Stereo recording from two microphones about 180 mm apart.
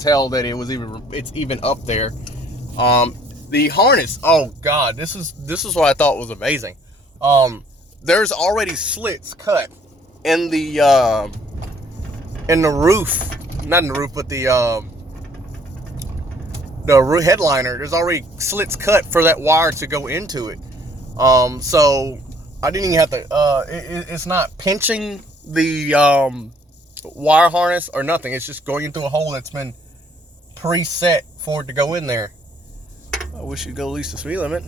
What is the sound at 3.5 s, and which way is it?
Speech, 60° left (ahead or behind).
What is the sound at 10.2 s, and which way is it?
Speech, centre (ahead or behind).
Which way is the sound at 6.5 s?
15° right (ahead or behind).